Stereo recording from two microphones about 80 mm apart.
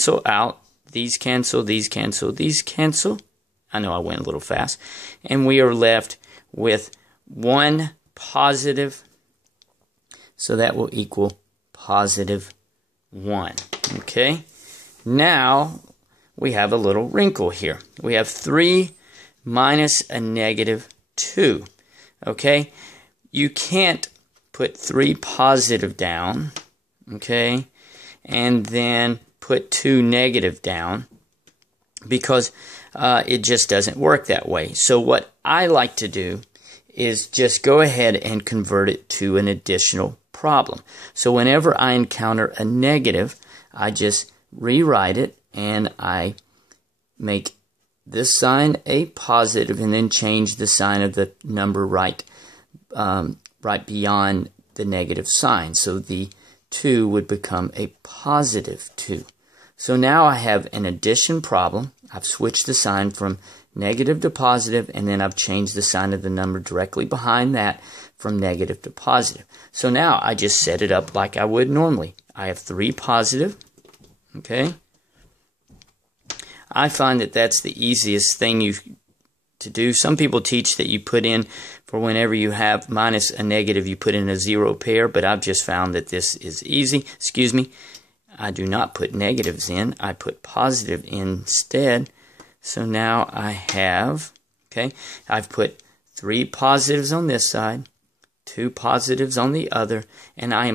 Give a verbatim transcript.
cancel out. These cancel, these cancel, these cancel. I know I went a little fast. And we are left with one positive. So that will equal positive one. Okay? Now, we have a little wrinkle here. We have three minus a negative two. Okay? You can't put three positive down. Okay? And then put two negative down, because uh, it just doesn't work that way. So what I like to do is just go ahead and convert it to an additional problem. So whenever I encounter a negative, I just rewrite it and I make this sign a positive and then change the sign of the number right, um, right beyond the negative sign. So the two would become a positive two. So now I have an addition problem. I've switched the sign from negative to positive, and then I've changed the sign of the number directly behind that from negative to positive. So now I just set it up like I would normally. I have three positive. Okay. I find that that's the easiest thing you to do. Some people teach that you put in, for whenever you have minus a negative, you put in a zero pair, but I've just found that this is easy. Excuse me. I do not put negatives in. I put positive instead. So now I have, okay, I've put three positives on this side, two positives on the other, and I am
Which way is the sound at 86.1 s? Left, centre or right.
Right.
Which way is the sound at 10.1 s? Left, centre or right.
Right.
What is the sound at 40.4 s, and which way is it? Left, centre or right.
Speech, right.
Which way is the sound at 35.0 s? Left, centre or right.
Right.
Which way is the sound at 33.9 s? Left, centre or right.
Right.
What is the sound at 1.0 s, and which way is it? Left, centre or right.
Speech, right.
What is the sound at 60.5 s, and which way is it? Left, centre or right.
Speech, right.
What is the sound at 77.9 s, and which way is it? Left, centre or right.
Speech, right.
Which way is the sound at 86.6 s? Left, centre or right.
Right.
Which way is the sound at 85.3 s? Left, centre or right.
Right.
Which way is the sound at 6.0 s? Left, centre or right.
Right.